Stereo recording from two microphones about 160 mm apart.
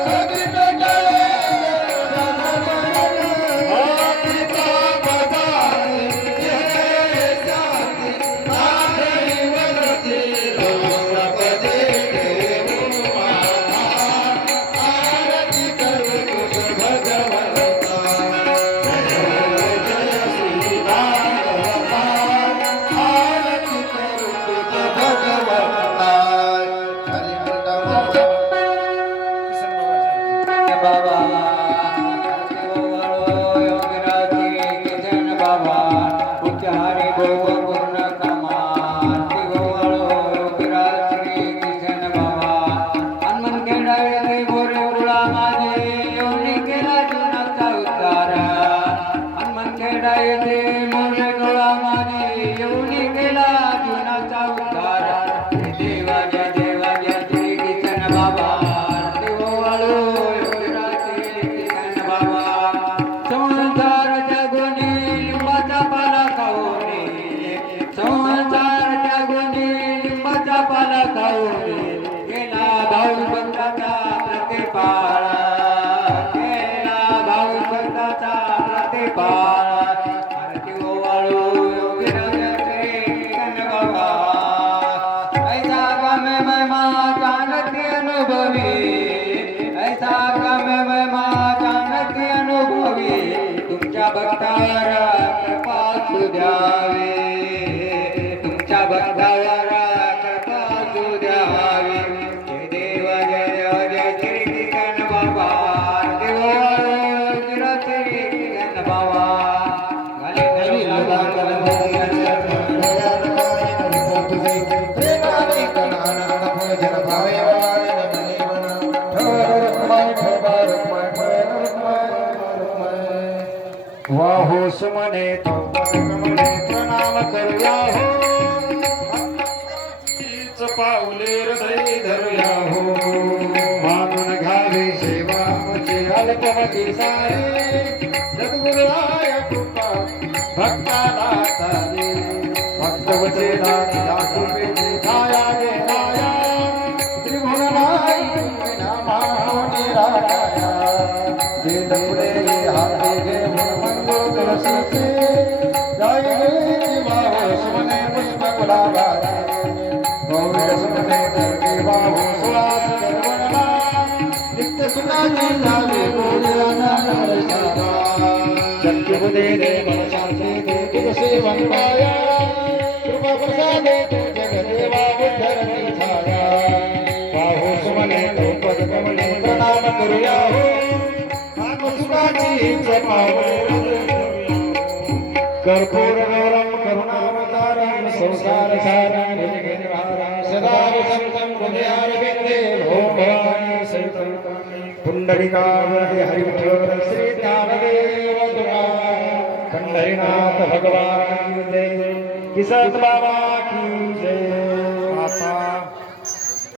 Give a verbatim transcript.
वाहोस मने तो मने प्रणाम करूया हो तीच पावले हृदय धरूया हो मानून घ्यावे सेवा मुझे अल्पमती सारे सद्गुरुराय कृपा भक्ताला तारे भक्तवचेला कृपेची छाया गे माया त्रिभुवनाई नामा निराया जे पुढे हाते घे तुलसी जय वाहोस मने पुष्प गुलाबा गौरस मने धरती वाहोस सुवास निर्मला नित्य सुखाची जावे गोडियाना नमस्कार शक्ति बुद्धि दे मन शांति दे तुझ सेवन पाया कृपा प्रसादे तू जगदेवा बुद्धरती छाया वाहोस मने तो पद कमले प्रणाम करूया हो सुखाची जपावे कर्पूर गौरम करुणावतारम संसार सारं भुजगेन्द्रहारं सदा वसन्तं हृदयारविन्दे ओम भवानी सहितं पुण्डरीकावरदे हरिविठ्ठल श्री ज्ञानदेव तुकाराम पंढरीनाथ भगवान की जय किसन बाबा की जय माता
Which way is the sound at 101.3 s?
90° left.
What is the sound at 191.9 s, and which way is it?
Chant, 65° left (ahead or behind).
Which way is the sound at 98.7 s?
75° left (ahead or behind).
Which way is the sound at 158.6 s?
15° right (ahead or behind).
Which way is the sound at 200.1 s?
55° left (ahead or behind).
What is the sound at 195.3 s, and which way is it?
A man's voice, 65° left (ahead or behind).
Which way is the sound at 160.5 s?
Centre (ahead or behind).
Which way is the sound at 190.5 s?
85° left.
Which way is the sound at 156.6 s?
25° right (ahead or behind).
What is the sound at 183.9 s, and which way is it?
Music, 75° left (ahead or behind).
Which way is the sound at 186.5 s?
55° left (ahead or behind).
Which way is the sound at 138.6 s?
90° left.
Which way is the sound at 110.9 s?
25° left (ahead or behind).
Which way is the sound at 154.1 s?
10° right (ahead or behind).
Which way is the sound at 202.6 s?
50° left (ahead or behind).